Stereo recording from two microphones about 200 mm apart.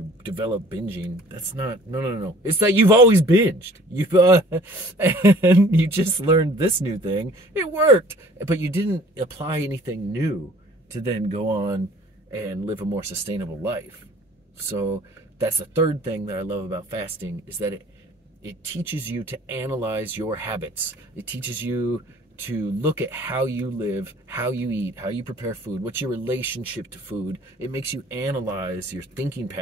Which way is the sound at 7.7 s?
10° right (ahead or behind).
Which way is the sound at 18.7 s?
10° right (ahead or behind).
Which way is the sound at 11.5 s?
15° right (ahead or behind).